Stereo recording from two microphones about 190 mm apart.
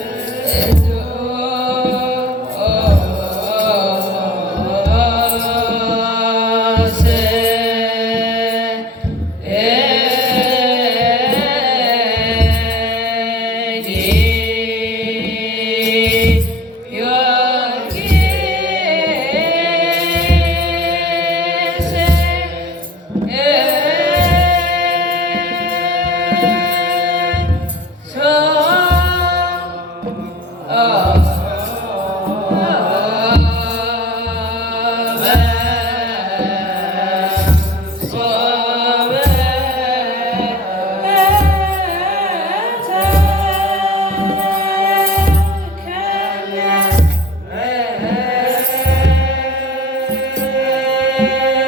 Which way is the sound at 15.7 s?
65° right (ahead or behind).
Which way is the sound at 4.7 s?
70° right (ahead or behind).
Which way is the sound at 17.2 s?
65° right (ahead or behind).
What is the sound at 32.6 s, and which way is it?
Music, 65° right (ahead or behind).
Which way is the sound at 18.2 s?
65° right (ahead or behind).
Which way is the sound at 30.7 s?
65° right (ahead or behind).